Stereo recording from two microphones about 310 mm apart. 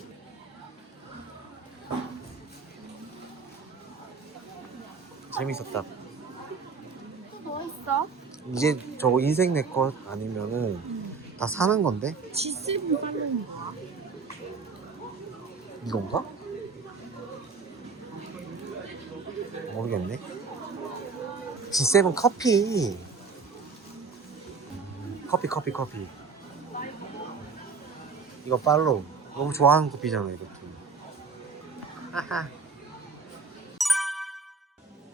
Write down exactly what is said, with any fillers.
재밌었다. 뭐 있어? 이제 저거 인생 내 것 아니면은 음. 다 사는 건데? 지 세븐 팔로우는 뭐야? 이건가? 모르겠네. 지 세븐 커피. 커피 커피 커피. 이거 팔로우. 너무 좋아하는 커피잖아 이것도. 하하.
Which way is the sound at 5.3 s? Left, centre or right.
Centre.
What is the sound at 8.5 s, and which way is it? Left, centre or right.
Speech, centre.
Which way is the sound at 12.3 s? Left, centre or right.
Centre.